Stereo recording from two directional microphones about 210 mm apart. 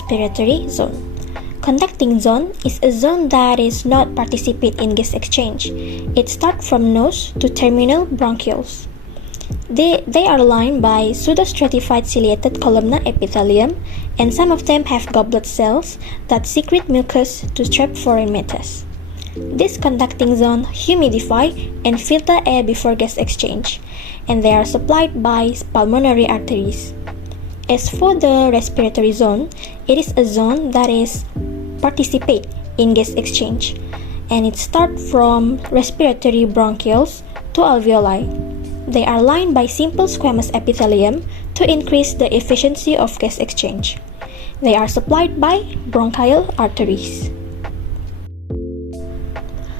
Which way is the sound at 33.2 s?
40° left (ahead or behind).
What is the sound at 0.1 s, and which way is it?
Speech, 40° left (ahead or behind).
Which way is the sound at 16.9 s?
40° left (ahead or behind).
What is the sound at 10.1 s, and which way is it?
Speech, 35° left (ahead or behind).